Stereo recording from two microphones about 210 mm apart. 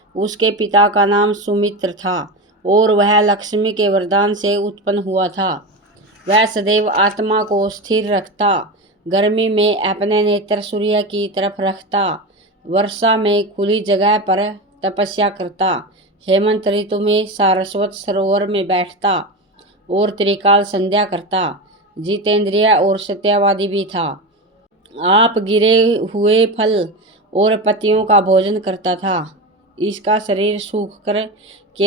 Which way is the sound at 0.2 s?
70° right (ahead or behind).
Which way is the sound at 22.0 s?
25° right (ahead or behind).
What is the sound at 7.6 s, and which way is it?
Speech, 20° right (ahead or behind).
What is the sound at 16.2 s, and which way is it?
Speech, 25° right (ahead or behind).